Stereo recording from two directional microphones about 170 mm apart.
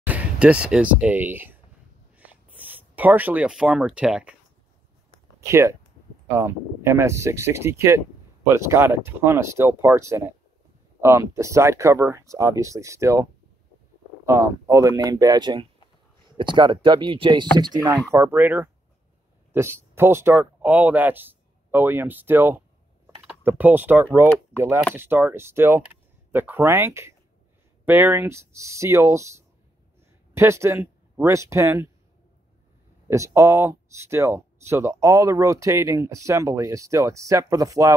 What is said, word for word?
This is a partially a Farmer Tech kit, um, M S six sixty kit, but it's got a ton of Stihl parts in it. Um, the side cover is obviously Stihl. Um, all the name badging. It's got a W J sixty-nine carburetor. This pull start, all of that's O E M Stihl. The pull start rope, the elastic start is Stihl. The crank, bearings, seals, piston, wrist pin is all Stihl. So the all the rotating assembly is Stihl, except for the flywheel.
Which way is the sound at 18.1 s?
15° right (ahead or behind).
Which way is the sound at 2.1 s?
10° right (ahead or behind).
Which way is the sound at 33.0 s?
20° right (ahead or behind).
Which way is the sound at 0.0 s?
10° right (ahead or behind).